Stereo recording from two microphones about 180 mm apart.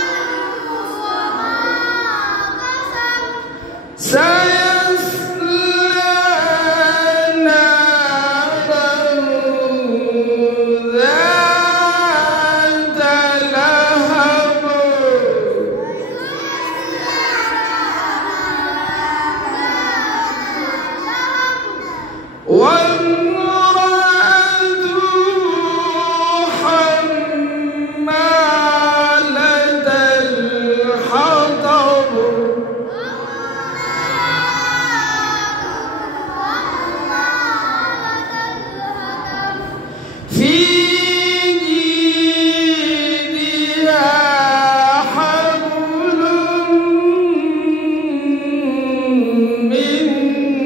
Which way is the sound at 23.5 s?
40° left (ahead or behind).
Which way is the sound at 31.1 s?
40° left (ahead or behind).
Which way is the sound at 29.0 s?
40° left (ahead or behind).